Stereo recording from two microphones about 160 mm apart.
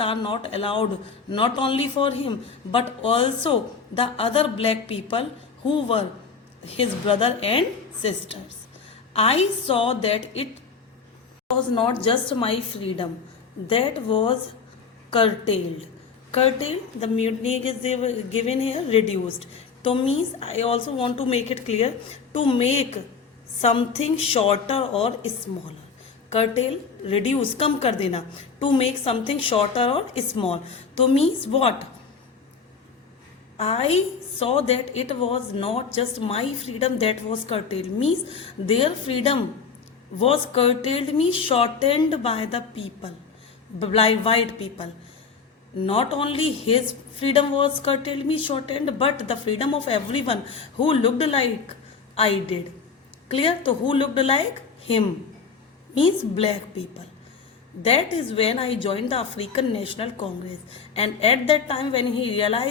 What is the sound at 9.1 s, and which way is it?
A woman's voice, 40° left (ahead or behind).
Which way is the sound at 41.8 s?
35° left (ahead or behind).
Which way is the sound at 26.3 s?
40° left (ahead or behind).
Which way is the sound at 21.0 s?
35° left (ahead or behind).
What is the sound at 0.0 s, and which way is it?
A woman's voice, 30° left (ahead or behind).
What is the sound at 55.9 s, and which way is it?
A woman's voice, 35° left (ahead or behind).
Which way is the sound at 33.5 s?
35° left (ahead or behind).